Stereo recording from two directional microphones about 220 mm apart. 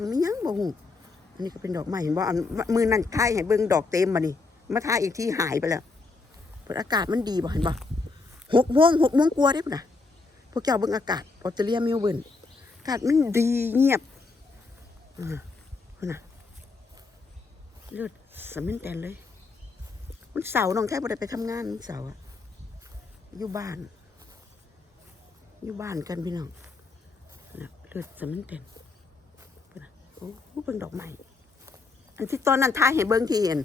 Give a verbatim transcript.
มียังบ่หูอันนี้ก็เป็นดอกไม้เห็นบ่มือนั่นถ่ายให้เบิ่งดอกเต็มมานี่มาถ่ายอีกที่หายไปแล้วเพราะอากาศมันดีบ่เห็นบ่หกโมงหกโมงกลัวได้ป่ะนะพวกเจ้าเบิ่งอากาศออสเตรเลียเมลเบิร์นอากาศมันดีเงียบอ่าคุณน่ะเลือดสมินแตนเลยวันเสาร์น้องแค่บ่ได้ไปทำงานวันเสาร์อะอยู่บ้านอยู่บ้านกันพี่น้องเลือดสมินแตนโอ้เบิ่งดอกไม้อันที่ตอนนั้นท้ายให้เบิ่งที่เห็น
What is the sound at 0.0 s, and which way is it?
Speech, 15° right (ahead or behind).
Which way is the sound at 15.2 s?
10° right (ahead or behind).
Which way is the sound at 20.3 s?
10° right (ahead or behind).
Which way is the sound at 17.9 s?
10° right (ahead or behind).